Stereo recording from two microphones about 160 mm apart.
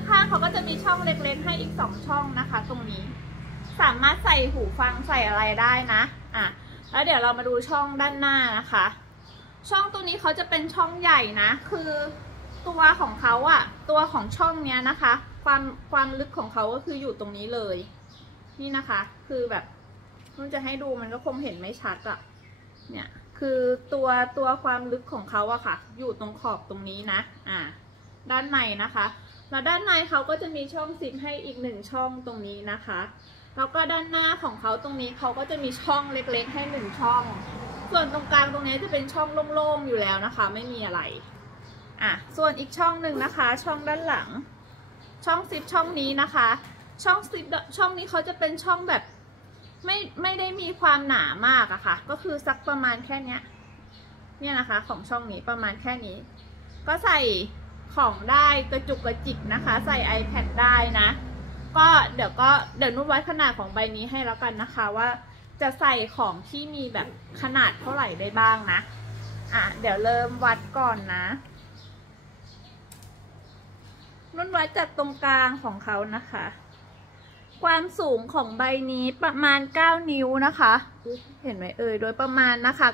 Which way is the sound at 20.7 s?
20° right (ahead or behind).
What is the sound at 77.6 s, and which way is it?
A woman's voice, 15° right (ahead or behind).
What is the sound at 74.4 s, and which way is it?
A woman's voice, 20° right (ahead or behind).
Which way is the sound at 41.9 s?
20° right (ahead or behind).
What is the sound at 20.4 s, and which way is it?
A woman's voice, 20° right (ahead or behind).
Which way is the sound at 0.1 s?
25° right (ahead or behind).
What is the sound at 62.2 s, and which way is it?
A woman's voice, 25° right (ahead or behind).